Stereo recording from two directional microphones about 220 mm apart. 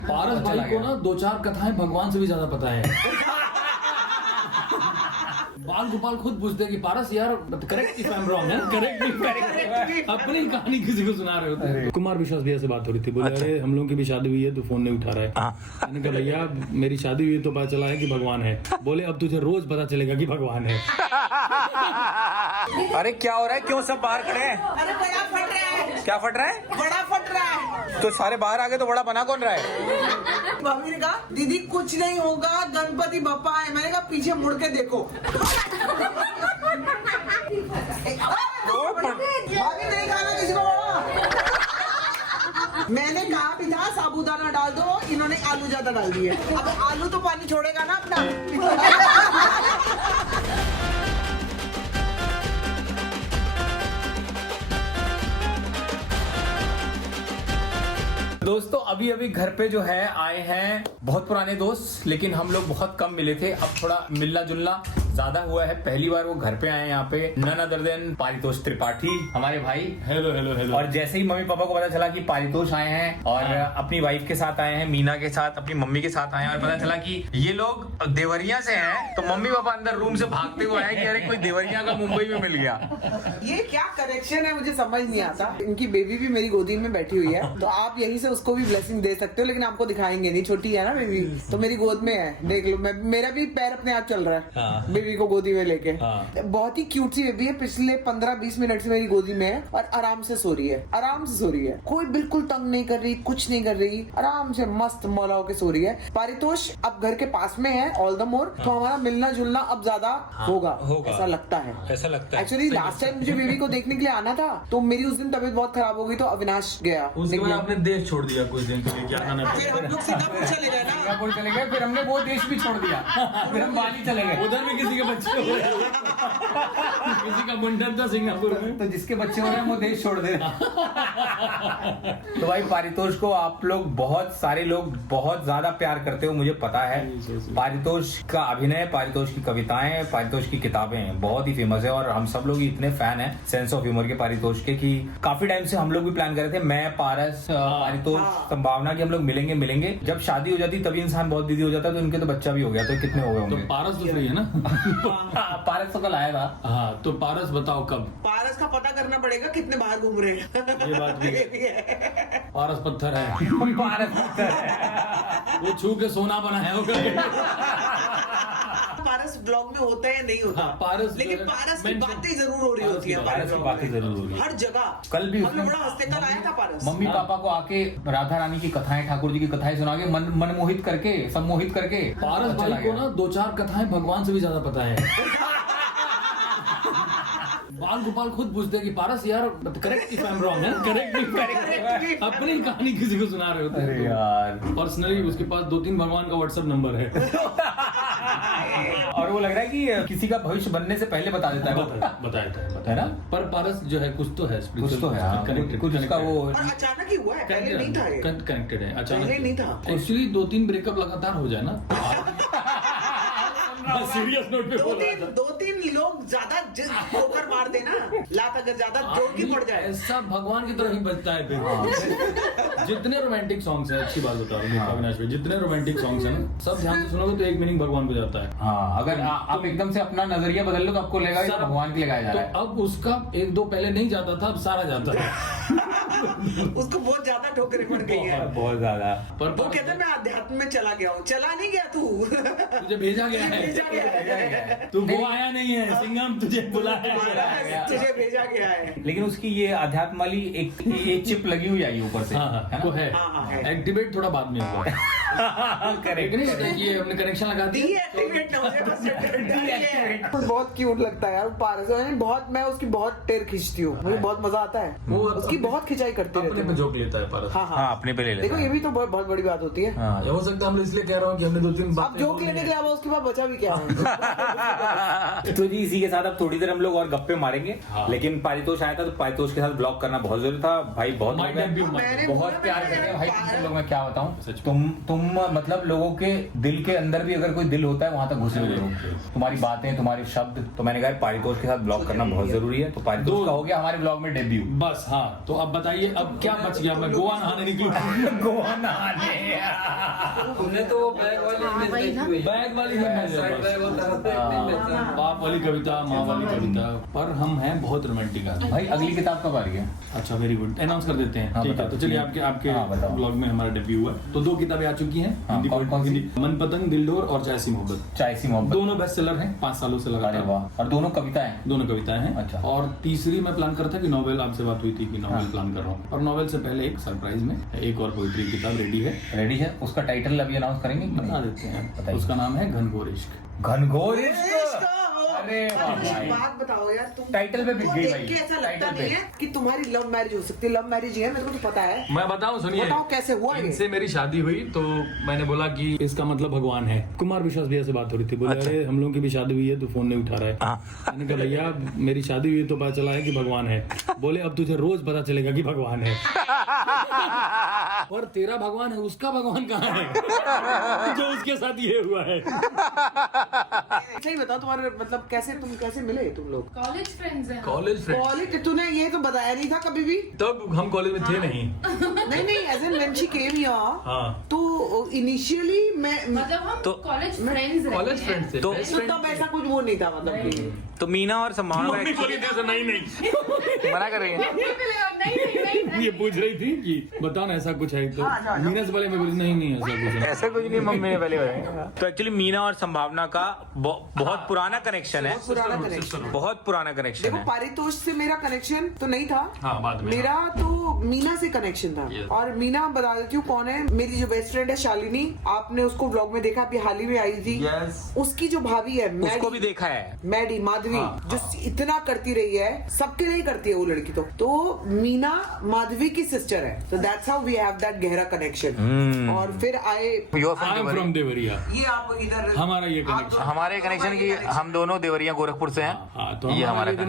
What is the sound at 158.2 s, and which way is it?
Speech, 35° right (ahead or behind).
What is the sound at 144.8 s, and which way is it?
A man's voice, 15° left (ahead or behind).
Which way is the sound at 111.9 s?
25° left (ahead or behind).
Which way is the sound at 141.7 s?
15° left (ahead or behind).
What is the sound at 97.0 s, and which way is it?
A woman's voice, 20° right (ahead or behind).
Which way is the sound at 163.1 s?
Centre (ahead or behind).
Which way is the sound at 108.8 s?
20° right (ahead or behind).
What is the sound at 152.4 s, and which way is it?
A man's voice, 15° left (ahead or behind).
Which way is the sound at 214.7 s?
35° right (ahead or behind).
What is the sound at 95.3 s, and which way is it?
A woman's voice, 20° right (ahead or behind).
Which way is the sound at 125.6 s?
35° right (ahead or behind).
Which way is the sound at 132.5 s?
15° left (ahead or behind).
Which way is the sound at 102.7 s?
20° right (ahead or behind).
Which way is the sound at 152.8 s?
Centre (ahead or behind).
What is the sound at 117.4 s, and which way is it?
A man's voice, 10° left (ahead or behind).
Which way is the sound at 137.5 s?
15° left (ahead or behind).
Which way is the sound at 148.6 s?
15° left (ahead or behind).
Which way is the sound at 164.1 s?
30° right (ahead or behind).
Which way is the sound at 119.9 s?
30° right (ahead or behind).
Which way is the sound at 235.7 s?
35° right (ahead or behind).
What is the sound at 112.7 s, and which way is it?
A woman's voice, 20° right (ahead or behind).